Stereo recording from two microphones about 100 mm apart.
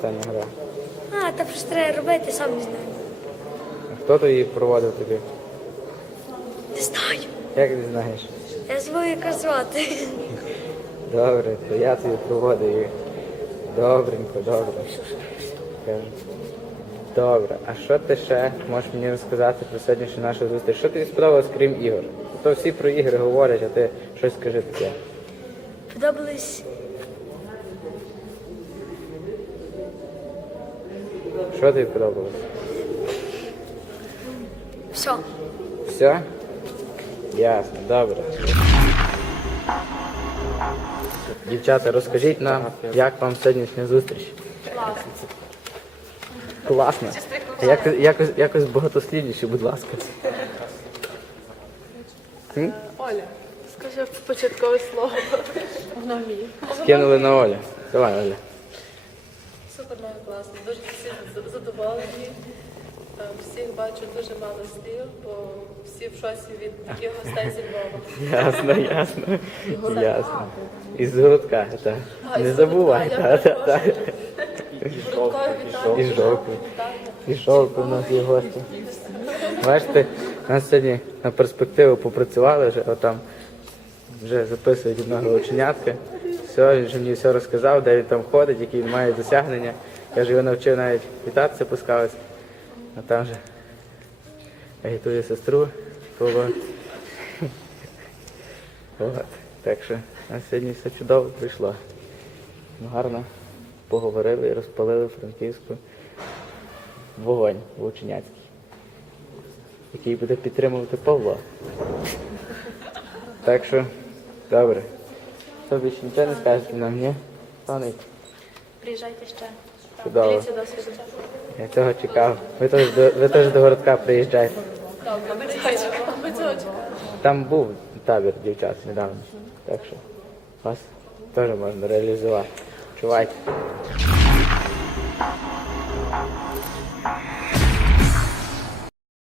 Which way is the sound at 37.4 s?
25° right (ahead or behind).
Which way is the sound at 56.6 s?
20° right (ahead or behind).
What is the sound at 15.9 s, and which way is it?
Speech, 25° right (ahead or behind).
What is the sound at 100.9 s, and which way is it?
Speech, 25° right (ahead or behind).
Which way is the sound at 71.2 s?
20° right (ahead or behind).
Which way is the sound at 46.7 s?
Centre (ahead or behind).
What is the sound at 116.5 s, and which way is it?
Speech, 45° right (ahead or behind).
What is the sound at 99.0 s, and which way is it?
Speech, 20° right (ahead or behind).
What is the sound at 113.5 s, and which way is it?
Speech, 25° right (ahead or behind).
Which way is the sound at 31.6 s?
25° right (ahead or behind).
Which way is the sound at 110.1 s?
20° right (ahead or behind).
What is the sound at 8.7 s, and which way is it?
A woman's voice, centre (ahead or behind).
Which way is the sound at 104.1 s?
30° right (ahead or behind).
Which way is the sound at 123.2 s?
25° right (ahead or behind).